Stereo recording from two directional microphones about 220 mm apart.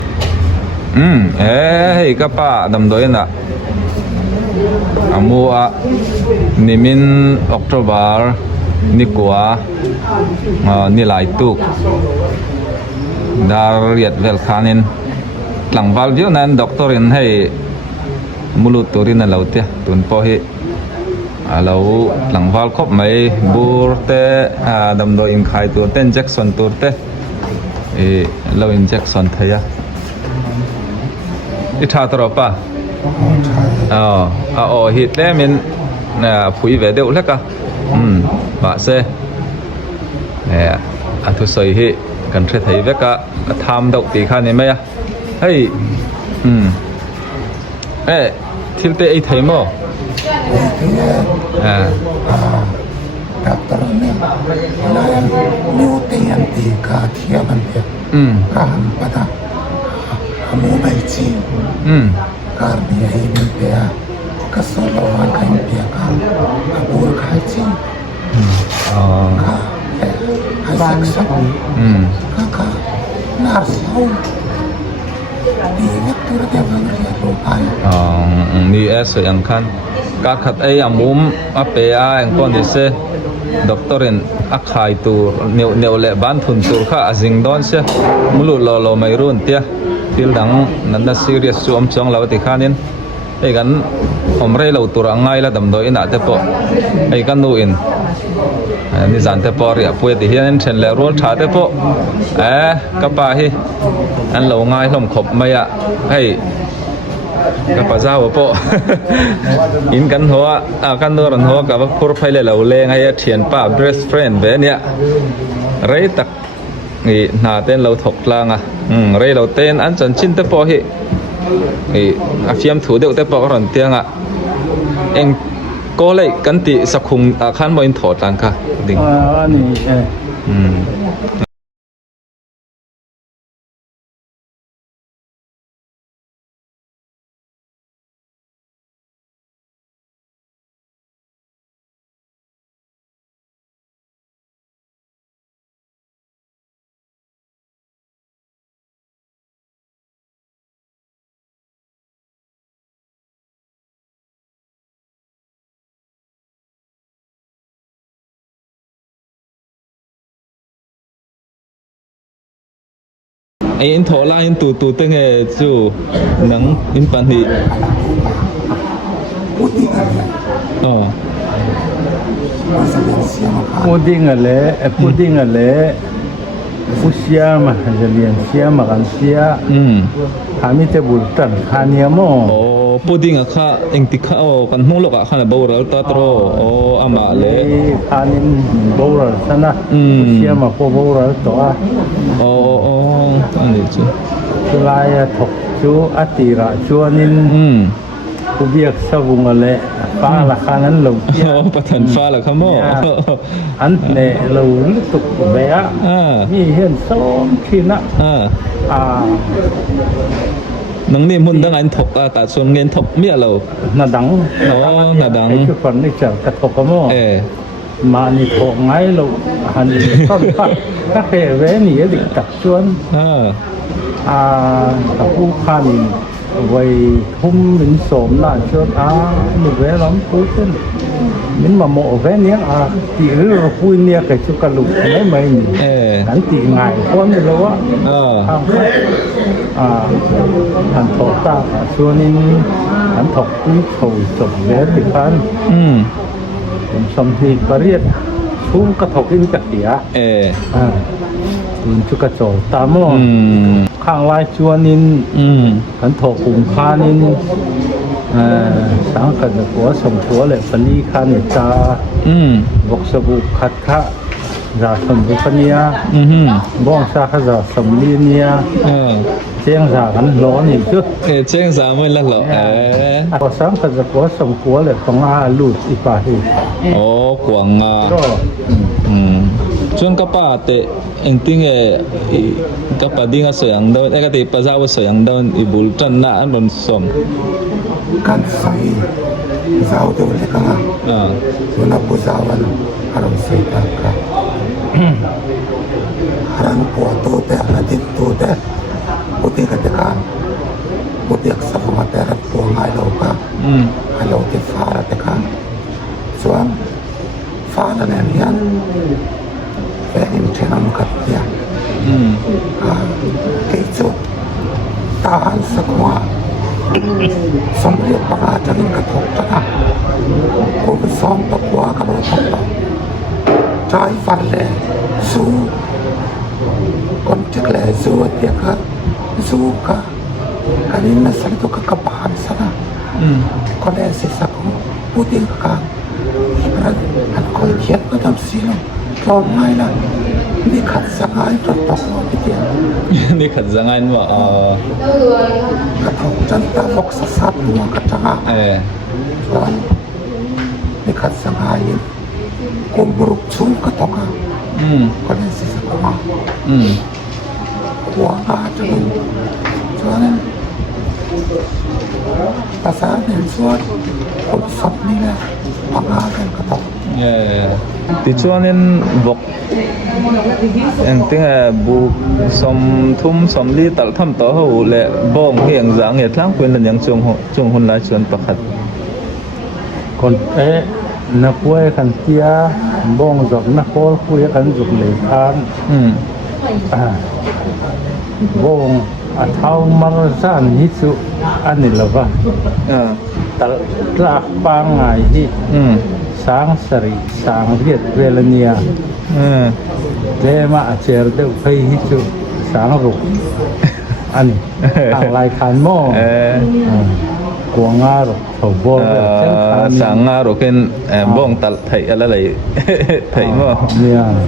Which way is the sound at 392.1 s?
15° right (ahead or behind).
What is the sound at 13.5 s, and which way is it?
Speech, 10° right (ahead or behind).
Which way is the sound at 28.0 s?
5° right (ahead or behind).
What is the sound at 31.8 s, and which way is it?
Speech, 5° right (ahead or behind).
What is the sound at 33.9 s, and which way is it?
Speech, 10° right (ahead or behind).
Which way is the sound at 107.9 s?
10° right (ahead or behind).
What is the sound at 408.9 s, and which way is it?
A man's voice, 10° right (ahead or behind).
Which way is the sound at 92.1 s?
5° right (ahead or behind).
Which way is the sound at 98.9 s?
5° right (ahead or behind).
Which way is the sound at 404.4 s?
10° right (ahead or behind).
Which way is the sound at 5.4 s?
10° right (ahead or behind).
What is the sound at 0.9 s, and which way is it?
Speech, 10° right (ahead or behind).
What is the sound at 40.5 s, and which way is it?
A man's voice, 10° right (ahead or behind).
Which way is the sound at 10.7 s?
10° right (ahead or behind).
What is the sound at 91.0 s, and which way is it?
Speech, 5° right (ahead or behind).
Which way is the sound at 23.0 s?
5° right (ahead or behind).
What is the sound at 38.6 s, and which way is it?
Speech, 10° right (ahead or behind).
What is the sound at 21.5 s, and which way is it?
Speech, 10° right (ahead or behind).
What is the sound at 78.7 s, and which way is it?
Speech, 5° right (ahead or behind).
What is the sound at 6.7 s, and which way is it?
Speech, 10° right (ahead or behind).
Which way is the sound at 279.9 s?
25° right (ahead or behind).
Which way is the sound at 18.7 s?
10° right (ahead or behind).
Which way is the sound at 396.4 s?
15° right (ahead or behind).